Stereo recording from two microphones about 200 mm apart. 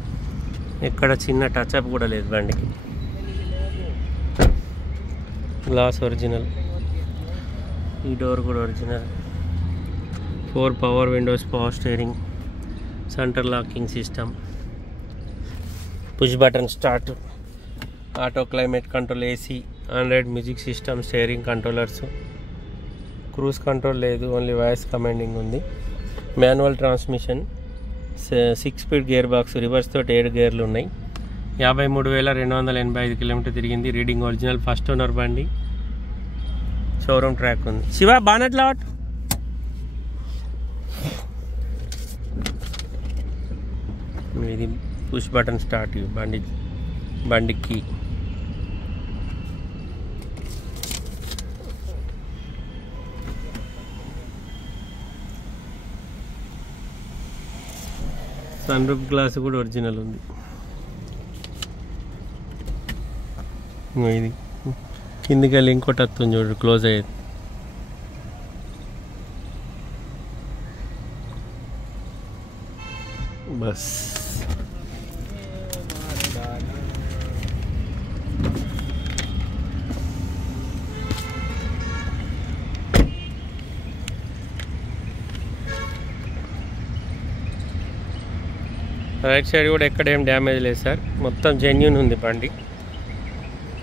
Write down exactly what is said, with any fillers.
ఎక్కడ చిన్న టచ్అప్ కూడా లేదు బండికి. గ్లాస్ ఒరిజినల్, ఈ డోర్ కూడా original. Four power Windows, power steering, centre locking system, push button start, auto climate control, AC, Android music system, steering controllers, cruise control లేదు, only voice commanding ఉంది. Manual transmission, six speed gear box, reverse తోటి ఏడు గేర్లు ఉన్నాయి. యాభై మూడు వేల రెండు వందల ఎనభై ఐదు కిలోమీటర్ తిరిగింది. రీడింగ్ ఒరిజినల్, ఫస్ట్ ఓనర్ బండి, షోరూమ్ ట్రాక్ ఉంది. శివ బానెట్ లాట్ ఇది పుష్ బటన్ స్టార్ట్, బండి బండికి సన్ రూఫ్ గ్లాస్ కూడా ఒరిజినల్ ఉంది. ఇది కిందికి వెళ్ళి ఇంకోటి వస్తుంది చూడు, క్లోజ్ అయ్యేది. బస్ రైట్ సైడ్ కూడా ఎక్కడ ఏం డ్యామేజ్ లేదు సార్, మొత్తం జెన్యూన్ ఉంది బండి.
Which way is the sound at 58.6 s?
10° right (ahead or behind).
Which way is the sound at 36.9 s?
15° left (ahead or behind).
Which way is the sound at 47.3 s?
10° left (ahead or behind).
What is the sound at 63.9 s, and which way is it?
Speech, 5° right (ahead or behind).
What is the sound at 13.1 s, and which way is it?
Speech, 5° left (ahead or behind).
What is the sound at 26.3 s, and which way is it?
Speech, 10° right (ahead or behind).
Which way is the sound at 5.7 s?
Centre (ahead or behind).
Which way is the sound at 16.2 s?
15° right (ahead or behind).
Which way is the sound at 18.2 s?
Centre (ahead or behind).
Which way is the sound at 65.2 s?
20° left (ahead or behind).